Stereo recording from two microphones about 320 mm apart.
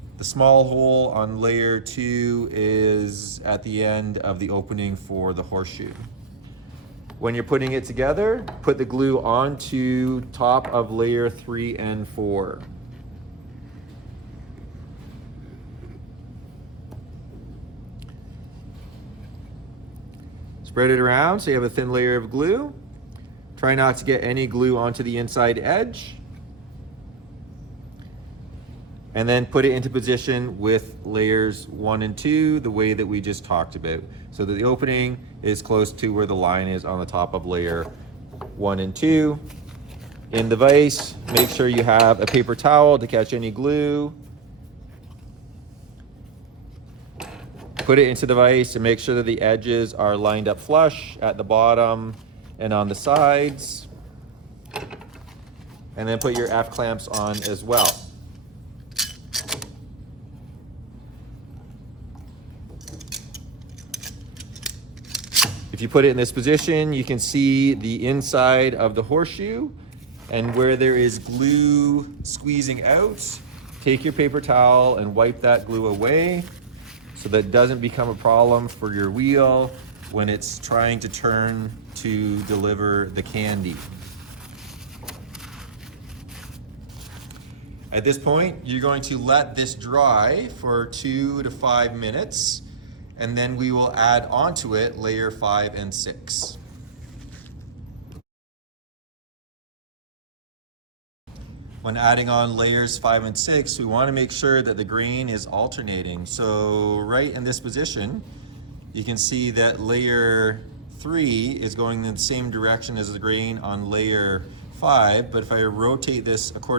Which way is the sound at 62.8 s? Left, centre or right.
Centre.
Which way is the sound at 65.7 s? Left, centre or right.
Centre.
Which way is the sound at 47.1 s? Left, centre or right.
Centre.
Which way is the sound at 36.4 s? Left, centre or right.
Centre.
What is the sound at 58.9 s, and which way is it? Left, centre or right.
Typewriter, centre.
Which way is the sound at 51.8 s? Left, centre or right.
Centre.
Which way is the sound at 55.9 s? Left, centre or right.
Centre.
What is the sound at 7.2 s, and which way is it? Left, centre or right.
Speech, centre.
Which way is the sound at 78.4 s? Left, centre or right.
Right.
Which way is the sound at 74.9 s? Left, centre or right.
Right.